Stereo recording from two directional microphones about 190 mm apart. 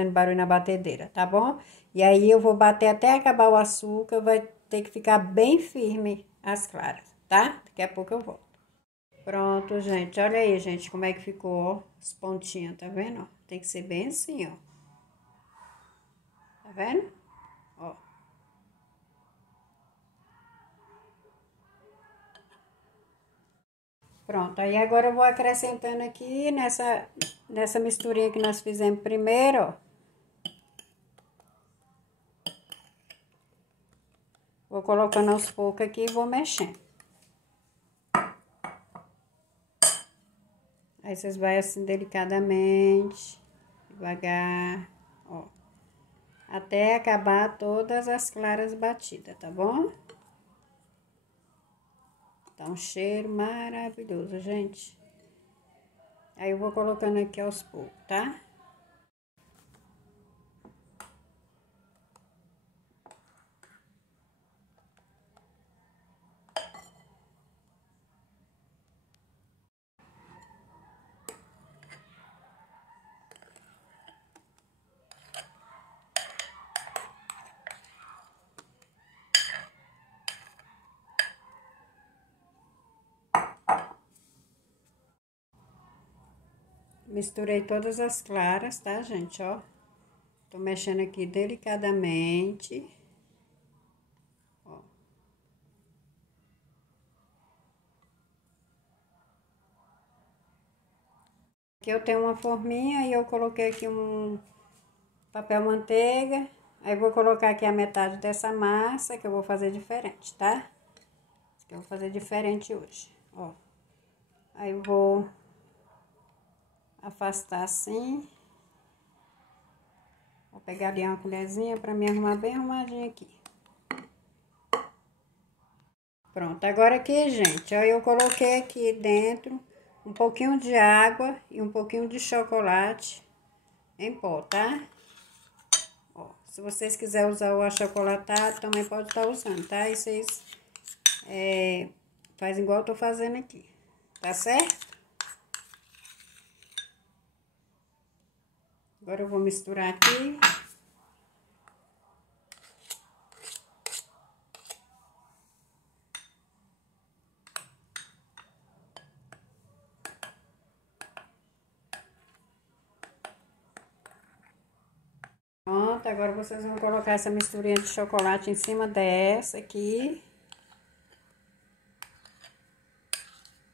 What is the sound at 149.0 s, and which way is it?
Speech, 50° left (ahead or behind).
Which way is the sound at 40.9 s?
35° left (ahead or behind).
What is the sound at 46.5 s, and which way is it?
Speech, 40° left (ahead or behind).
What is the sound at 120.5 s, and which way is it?
Speech, 35° left (ahead or behind).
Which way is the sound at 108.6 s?
35° left (ahead or behind).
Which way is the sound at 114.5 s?
35° left (ahead or behind).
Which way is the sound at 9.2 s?
40° left (ahead or behind).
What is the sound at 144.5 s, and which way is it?
Speech, 50° left (ahead or behind).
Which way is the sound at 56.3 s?
35° left (ahead or behind).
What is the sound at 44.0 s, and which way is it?
Speech, 40° left (ahead or behind).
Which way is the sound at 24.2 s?
40° left (ahead or behind).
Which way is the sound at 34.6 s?
30° left (ahead or behind).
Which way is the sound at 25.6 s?
50° left (ahead or behind).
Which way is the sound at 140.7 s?
35° left (ahead or behind).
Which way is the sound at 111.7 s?
35° left (ahead or behind).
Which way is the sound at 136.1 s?
40° left (ahead or behind).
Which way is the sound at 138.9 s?
35° left (ahead or behind).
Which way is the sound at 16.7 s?
35° left (ahead or behind).